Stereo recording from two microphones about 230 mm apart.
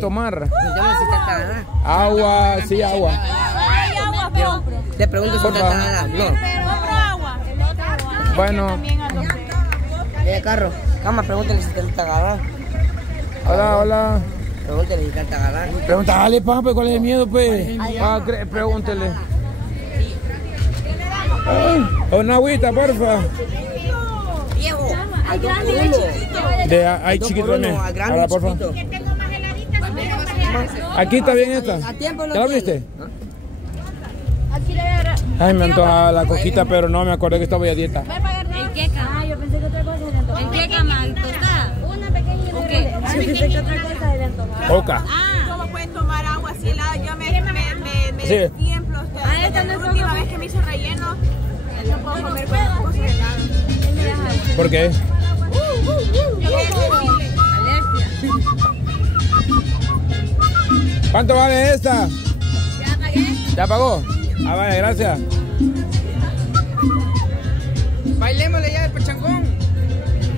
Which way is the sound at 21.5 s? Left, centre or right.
Left.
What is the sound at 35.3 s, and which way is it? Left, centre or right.
Speech, left.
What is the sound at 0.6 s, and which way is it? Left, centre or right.
Speech, right.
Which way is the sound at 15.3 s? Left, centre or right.
Right.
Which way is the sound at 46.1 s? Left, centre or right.
Centre.